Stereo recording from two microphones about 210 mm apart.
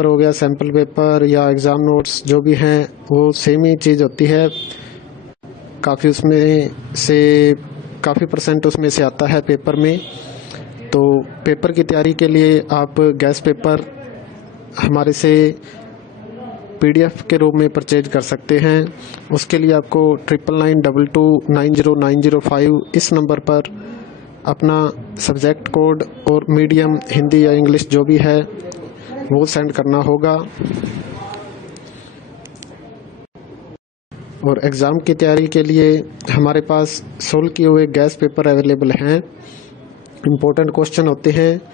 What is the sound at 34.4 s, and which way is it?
A man's voice, 50° left (ahead or behind).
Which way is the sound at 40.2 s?
45° left (ahead or behind).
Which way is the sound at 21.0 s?
50° left (ahead or behind).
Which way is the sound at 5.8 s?
50° left (ahead or behind).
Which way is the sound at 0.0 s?
50° left (ahead or behind).